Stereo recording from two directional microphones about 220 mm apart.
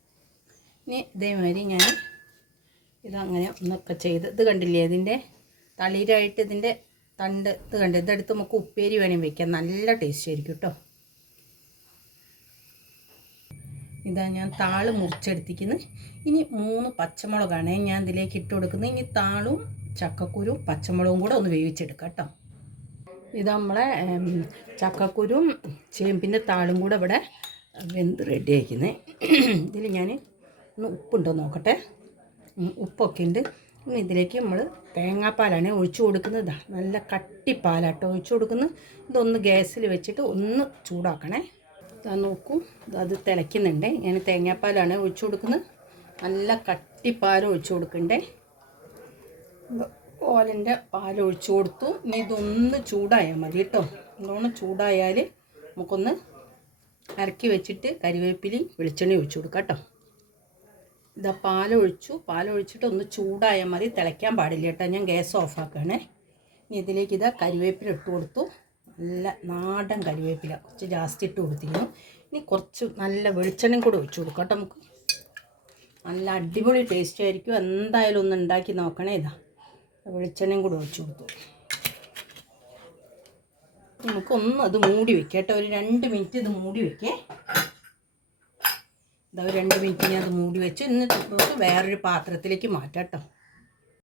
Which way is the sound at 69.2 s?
35° right (ahead or behind).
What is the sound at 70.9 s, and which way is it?
A woman's voice, 40° right (ahead or behind).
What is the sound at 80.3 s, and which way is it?
Speech, 30° right (ahead or behind).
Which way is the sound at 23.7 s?
40° right (ahead or behind).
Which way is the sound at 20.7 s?
45° right (ahead or behind).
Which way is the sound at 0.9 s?
45° right (ahead or behind).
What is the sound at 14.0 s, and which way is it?
Speech, 45° right (ahead or behind).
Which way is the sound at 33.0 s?
40° right (ahead or behind).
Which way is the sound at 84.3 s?
35° right (ahead or behind).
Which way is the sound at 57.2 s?
45° right (ahead or behind).